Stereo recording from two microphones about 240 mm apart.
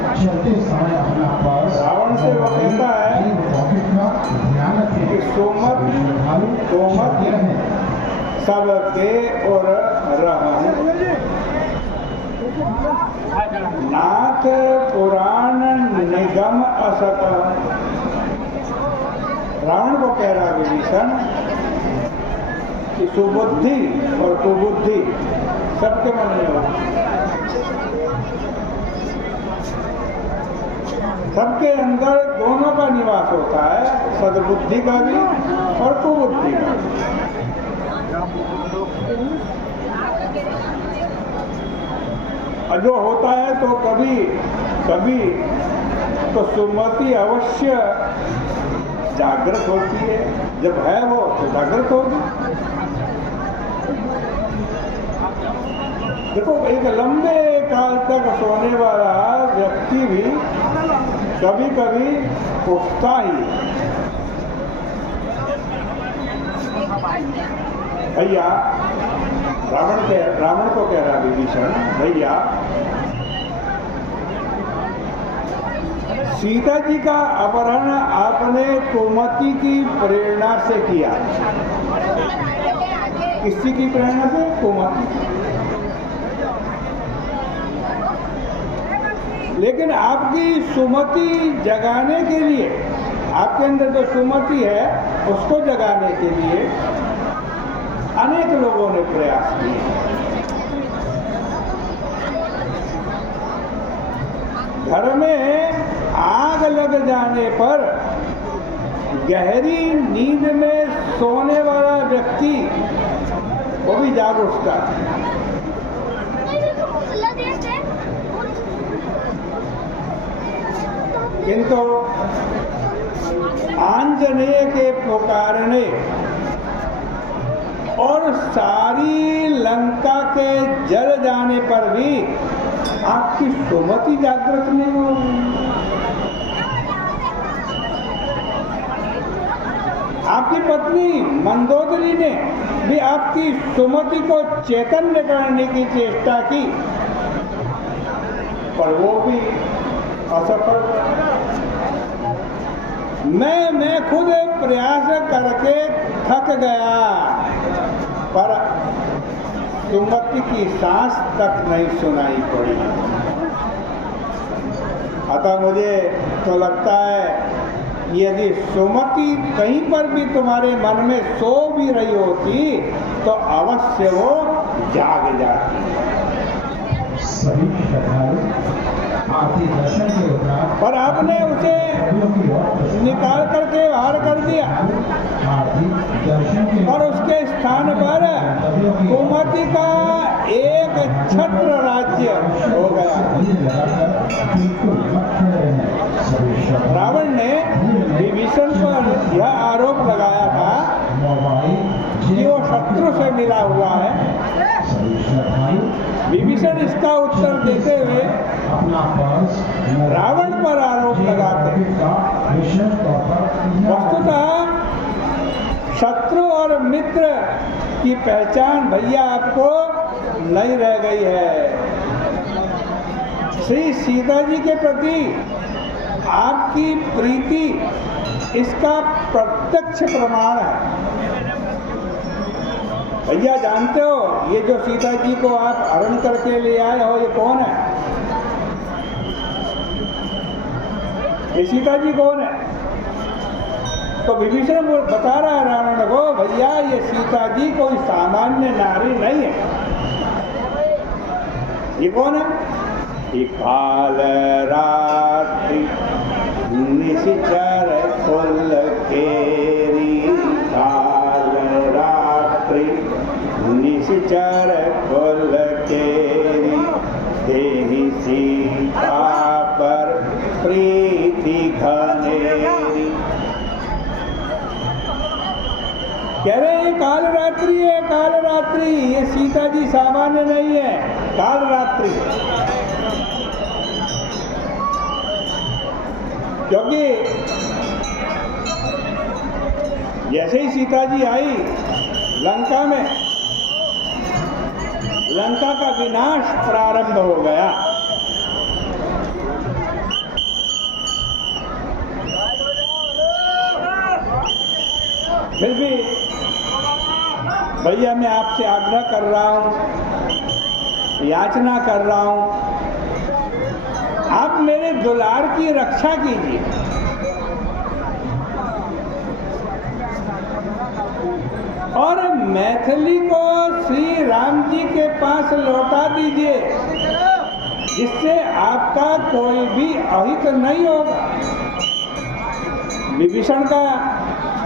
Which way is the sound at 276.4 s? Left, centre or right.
Centre.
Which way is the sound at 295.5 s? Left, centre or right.
Centre.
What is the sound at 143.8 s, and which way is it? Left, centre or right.
A man's voice, centre.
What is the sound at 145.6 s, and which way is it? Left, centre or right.
A man's voice, centre.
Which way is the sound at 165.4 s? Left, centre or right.
Centre.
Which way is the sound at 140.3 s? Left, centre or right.
Centre.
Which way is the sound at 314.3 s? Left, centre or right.
Centre.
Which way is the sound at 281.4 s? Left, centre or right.
Centre.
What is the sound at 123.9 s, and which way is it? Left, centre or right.
Speech, centre.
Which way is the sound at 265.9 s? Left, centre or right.
Centre.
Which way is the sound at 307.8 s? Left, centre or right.
Centre.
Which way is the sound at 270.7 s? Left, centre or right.
Centre.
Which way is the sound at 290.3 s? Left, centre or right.
Centre.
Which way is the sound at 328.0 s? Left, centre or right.
Centre.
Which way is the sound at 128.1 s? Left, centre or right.
Centre.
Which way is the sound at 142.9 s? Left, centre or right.
Centre.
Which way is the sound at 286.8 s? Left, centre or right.
Centre.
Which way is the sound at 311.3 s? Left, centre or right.
Centre.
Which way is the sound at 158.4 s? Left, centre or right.
Centre.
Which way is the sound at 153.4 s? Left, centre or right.
Centre.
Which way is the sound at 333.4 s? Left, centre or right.
Centre.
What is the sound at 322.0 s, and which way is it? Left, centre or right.
Speech, centre.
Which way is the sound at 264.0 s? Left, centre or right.
Centre.